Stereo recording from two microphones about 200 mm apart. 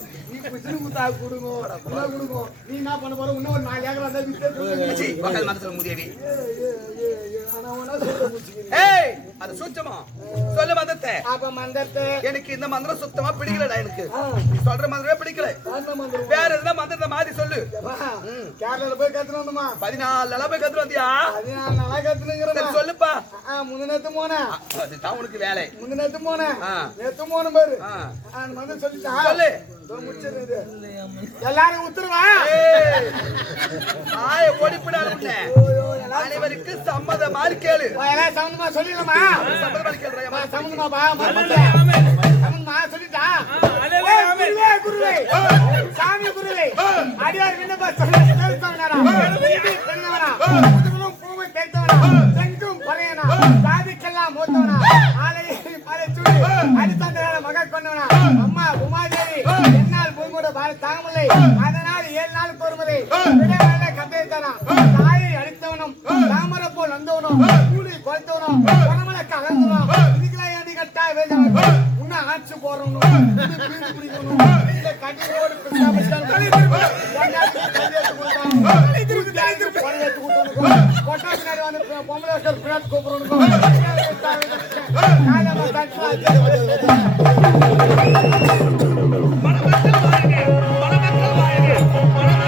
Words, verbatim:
நீ பிசினு முத்தா கொடுங்க இல்ல கொடுங்க நீ என்ன பண்ண போற இன்னும் ஒரு நாலு ஏக்கரா தான் வித்து மக்கள் மனசுல முடியவே انا وانا ஏய் அது சுத்தமா சொல்ல மந்தத்தை அப்ப மந்தத்தை எனக்கு இந்த மந்திரம் சுத்தமா பிடிக்கலடா எனக்கு சொல்ற மந்திரமே பிடிக்கல வேற எதுனா மந்திரத்தை மாத்தி சொல்லு கேரளால போய் கத்துன வந்தமா பதினாலு நாளா போய் கத்துன வந்தியா பதினாலு நாளா கத்துனங்கறடா சொல்லுப்பா முன்னேத்து போனா அதுதான் உனக்கு வேலை முன்னேத்து போனா நேத்து போன பாரு நான் மந்திரம் சொல்லிட்டா சொல்லு முடிச்சது எல்லாரும் உத்தரவா ஆய ஓடிப்படாருன்னு அனைவருக்கு சம்மதமா கேளு எல்லாம் சம்மதமா சொல்லிடலாமா சம்மதமா கேளுடா சம்மதமா பா சம்மதமா சொல்லிட்டா அலேலே குருவே குருவே சாமி குருவே அடியார் விண்ணப்ப சொல்லுங்கடா சொல்லுங்கடா முதுகுலும் பூமை தேய்த்தவனா செங்கும் பறையனா சாதிக்கெல்லாம் மூத்தவனா ஆலை பாலை சூடி அடித்தந்தரால மக கொண்டவனா அம்மா உமாதேவி என்னால் பூங்கூட பால தாங்கமில்லை அதனால் ஏழு நாள் பொறுமுறை விடைவேளை கத்தைத்தானா தாயை அடித்தவனும் தாமரை போல் வந்தவனும் கூலி கொளுத்தவனும் பணமலக்கு அகந்தவனும் இதுக்கெல்லாம் ஏண்டி கட்டா வேண்டாம் உன்ன ஆட்சி போறவனும் பீடு பிடிக்கணும் இல்ல கட்டியோடு கொட்டாசினாரி வந்து பொம்பளை பின்னாடி கூப்பிடணும்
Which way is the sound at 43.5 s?
50° right (ahead or behind).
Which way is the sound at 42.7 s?
10° left (ahead or behind).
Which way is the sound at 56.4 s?
Centre (ahead or behind).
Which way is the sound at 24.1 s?
10° left (ahead or behind).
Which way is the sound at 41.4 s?
50° right (ahead or behind).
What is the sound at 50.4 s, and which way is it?
Music, centre (ahead or behind).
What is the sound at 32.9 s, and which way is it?
Speech, 50° right (ahead or behind).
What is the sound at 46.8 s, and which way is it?
A man's voice, centre (ahead or behind).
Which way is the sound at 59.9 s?
10° left (ahead or behind).